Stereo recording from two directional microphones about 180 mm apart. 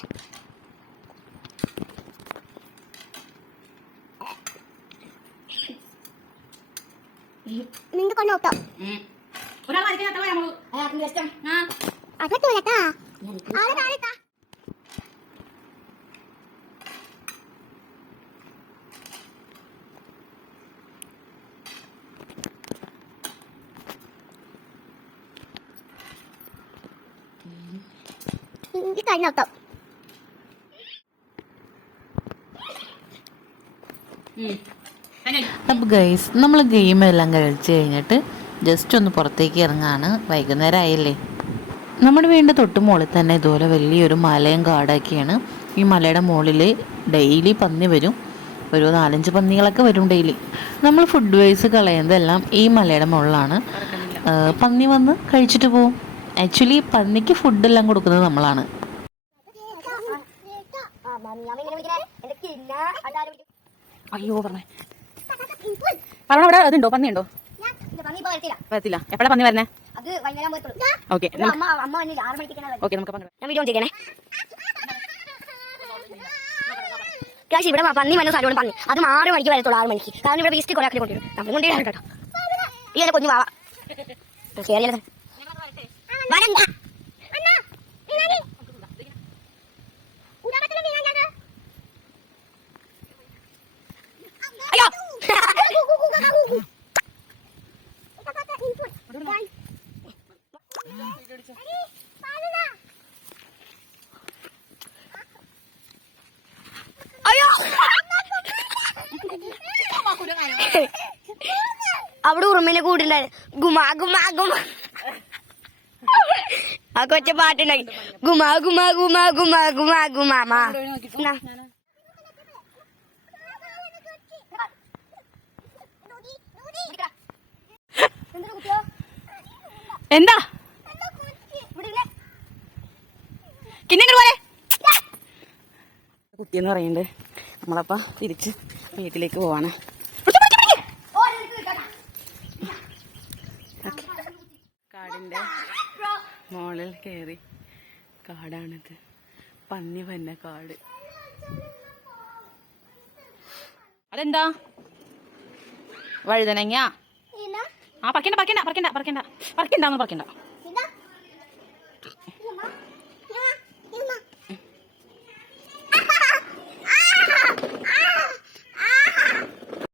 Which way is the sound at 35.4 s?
35° left (ahead or behind).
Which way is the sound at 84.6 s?
25° right (ahead or behind).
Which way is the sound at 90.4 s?
30° left (ahead or behind).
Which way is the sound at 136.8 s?
10° right (ahead or behind).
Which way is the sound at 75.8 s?
35° right (ahead or behind).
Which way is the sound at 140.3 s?
25° right (ahead or behind).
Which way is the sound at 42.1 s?
40° left (ahead or behind).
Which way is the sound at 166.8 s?
5° right (ahead or behind).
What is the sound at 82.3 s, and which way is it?
Goat, 15° left (ahead or behind).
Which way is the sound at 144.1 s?
50° right (ahead or behind).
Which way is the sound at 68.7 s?
Centre (ahead or behind).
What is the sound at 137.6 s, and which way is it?
Speech, 20° right (ahead or behind).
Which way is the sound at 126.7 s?
25° right (ahead or behind).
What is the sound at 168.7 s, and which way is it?
Baby laughter, centre (ahead or behind).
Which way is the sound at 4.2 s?
Centre (ahead or behind).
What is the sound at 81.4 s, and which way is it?
A woman's voice, 15° right (ahead or behind).